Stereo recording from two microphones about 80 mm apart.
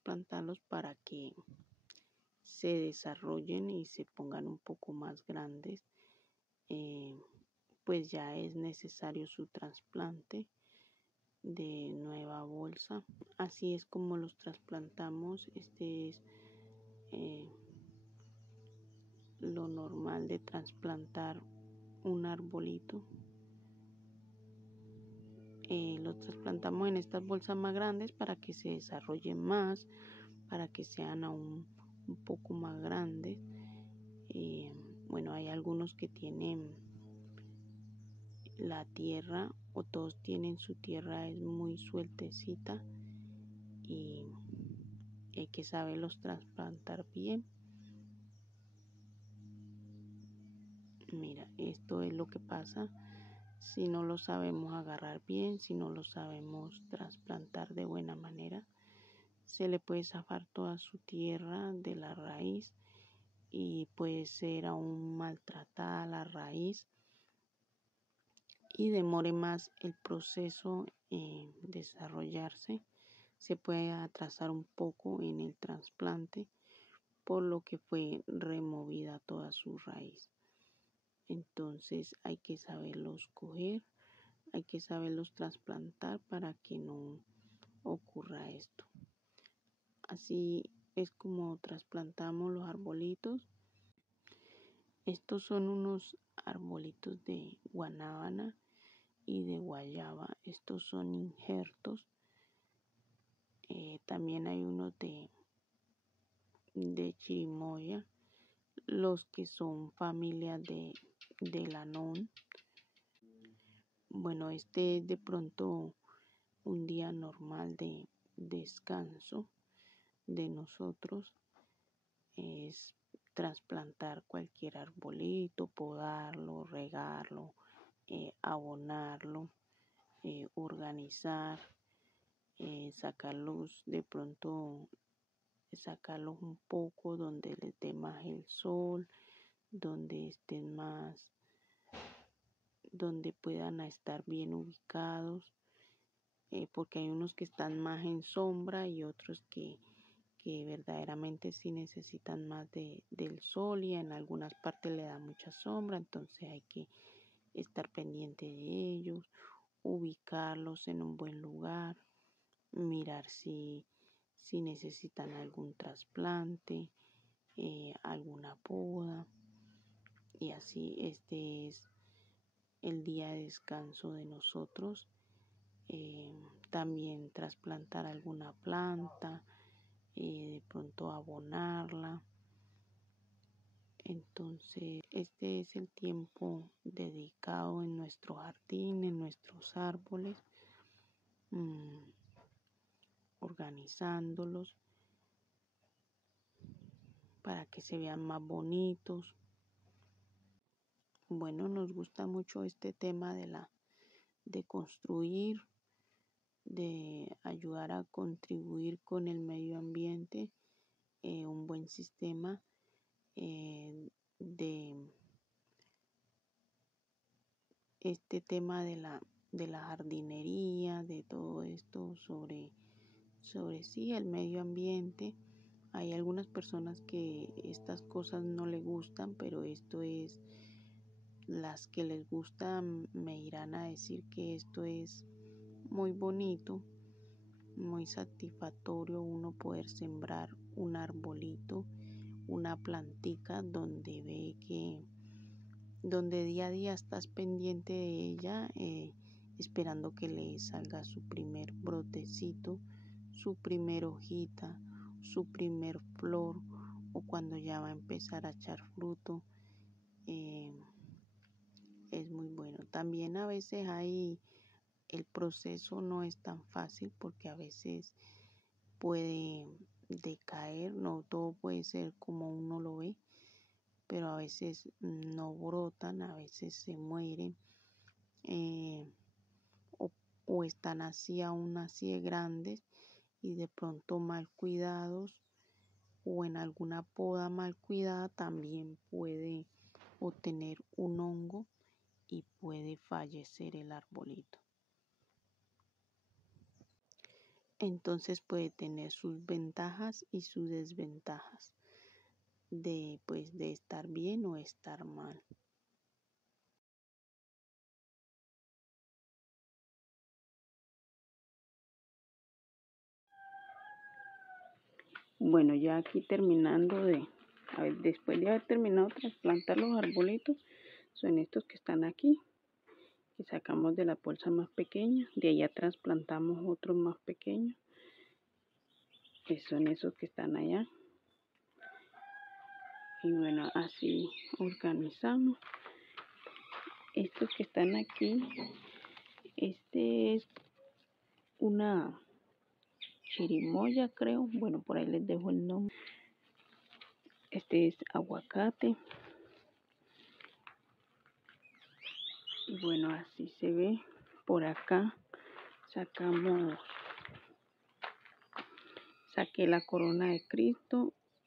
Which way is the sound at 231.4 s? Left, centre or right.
Right.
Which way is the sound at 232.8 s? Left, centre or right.
Centre.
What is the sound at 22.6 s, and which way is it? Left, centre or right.
Music, right.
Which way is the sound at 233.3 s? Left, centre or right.
Right.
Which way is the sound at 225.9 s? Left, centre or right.
Right.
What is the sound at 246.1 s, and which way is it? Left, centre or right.
Speech, right.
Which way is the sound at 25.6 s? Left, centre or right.
Right.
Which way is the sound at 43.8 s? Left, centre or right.
Right.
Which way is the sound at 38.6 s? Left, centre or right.
Right.